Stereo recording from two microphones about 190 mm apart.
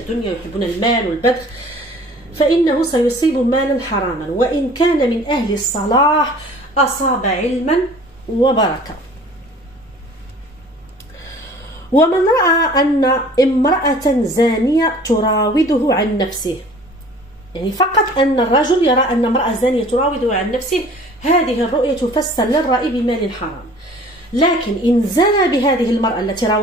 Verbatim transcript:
الدنيا ويحبون المال والبذخ، فإنه سيصيب مالا حراما، وإن كان من أهل الصلاح أصاب علما وبركة. ومن رأى أن امرأة زانية تراوده عن نفسه، يعني فقط أن الرجل يرى أن امرأة زانية تراوده عن نفسه، هذه الرؤية تفسر للرأي بمال حرام. لكن إن زنى بهذه المرأة التي راودته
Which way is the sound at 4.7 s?
20° left (ahead or behind).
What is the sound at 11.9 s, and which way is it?
Speech, 15° left (ahead or behind).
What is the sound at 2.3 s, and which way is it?
A woman's voice, 20° left (ahead or behind).